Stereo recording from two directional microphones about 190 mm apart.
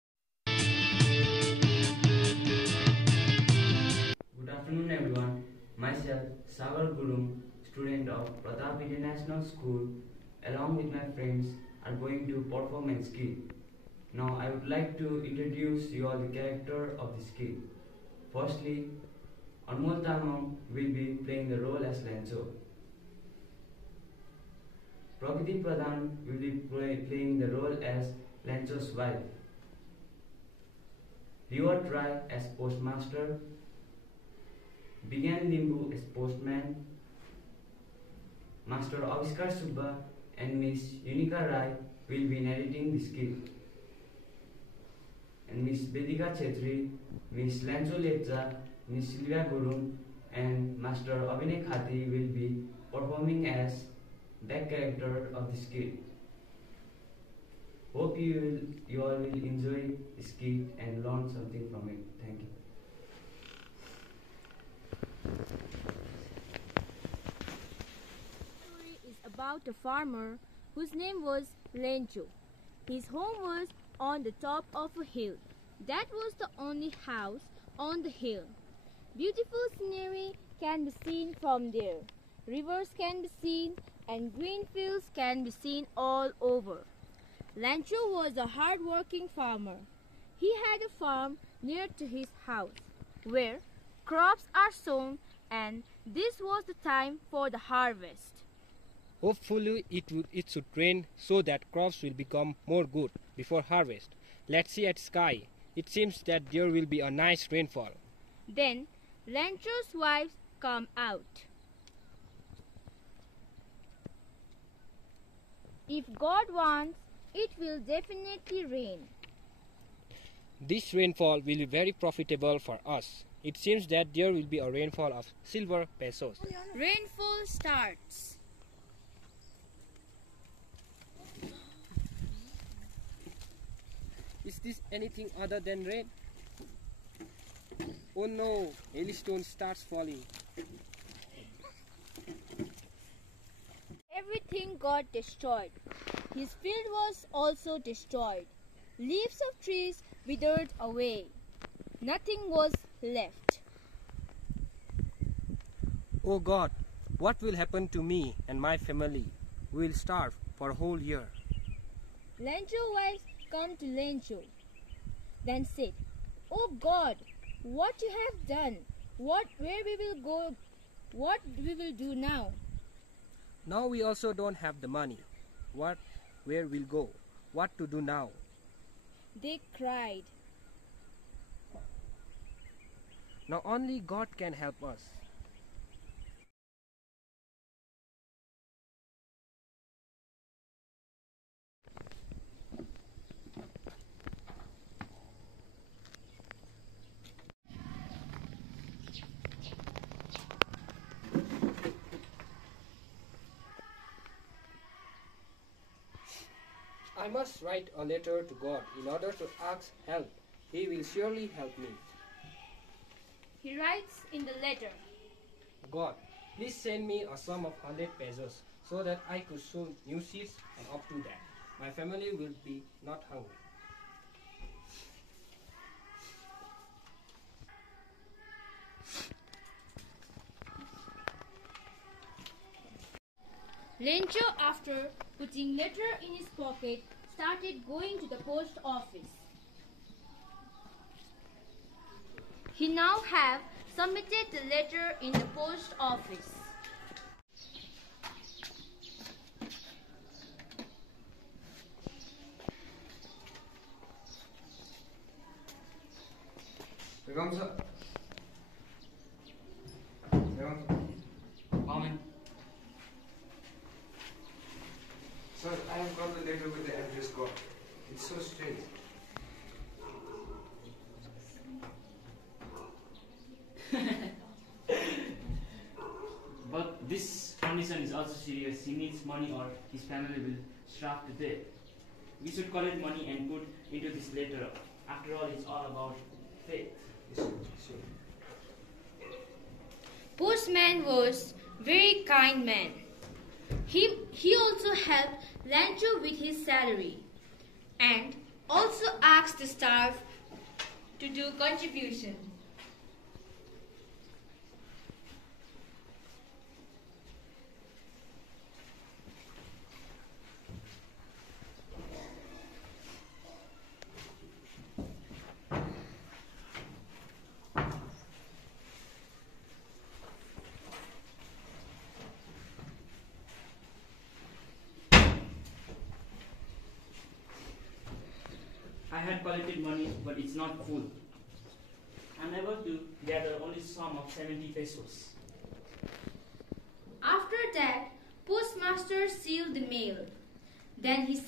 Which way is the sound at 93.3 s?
Centre (ahead or behind).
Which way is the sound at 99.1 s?
50° right (ahead or behind).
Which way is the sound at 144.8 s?
25° left (ahead or behind).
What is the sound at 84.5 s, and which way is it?
Speech, 10° right (ahead or behind).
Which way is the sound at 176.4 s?
25° left (ahead or behind).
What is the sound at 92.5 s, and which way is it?
Speech, 15° right (ahead or behind).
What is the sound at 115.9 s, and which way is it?
A woman's voice, 10° left (ahead or behind).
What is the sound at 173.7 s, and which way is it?
Speech, 30° left (ahead or behind).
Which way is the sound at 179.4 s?
45° left (ahead or behind).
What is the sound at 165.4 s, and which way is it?
Speech, 50° left (ahead or behind).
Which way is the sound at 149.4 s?
35° left (ahead or behind).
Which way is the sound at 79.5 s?
Centre (ahead or behind).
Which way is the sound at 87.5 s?
25° right (ahead or behind).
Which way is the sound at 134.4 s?
60° right (ahead or behind).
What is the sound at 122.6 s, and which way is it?
Speech, 35° right (ahead or behind).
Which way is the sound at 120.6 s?
50° right (ahead or behind).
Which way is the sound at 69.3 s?
20° right (ahead or behind).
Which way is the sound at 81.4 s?
5° right (ahead or behind).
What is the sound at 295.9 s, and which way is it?
A woman's voice, 75° right (ahead or behind).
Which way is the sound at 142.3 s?
50° left (ahead or behind).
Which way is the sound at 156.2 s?
20° left (ahead or behind).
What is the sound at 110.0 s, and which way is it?
A woman's voice, 10° left (ahead or behind).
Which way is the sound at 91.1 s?
25° right (ahead or behind).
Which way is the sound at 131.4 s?
55° left (ahead or behind).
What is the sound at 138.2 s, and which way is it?
Speech, 60° right (ahead or behind).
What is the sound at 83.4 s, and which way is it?
Speech, 40° right (ahead or behind).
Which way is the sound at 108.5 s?
5° left (ahead or behind).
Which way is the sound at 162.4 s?
45° left (ahead or behind).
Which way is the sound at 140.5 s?
45° left (ahead or behind).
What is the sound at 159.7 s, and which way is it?
Speech, 20° left (ahead or behind).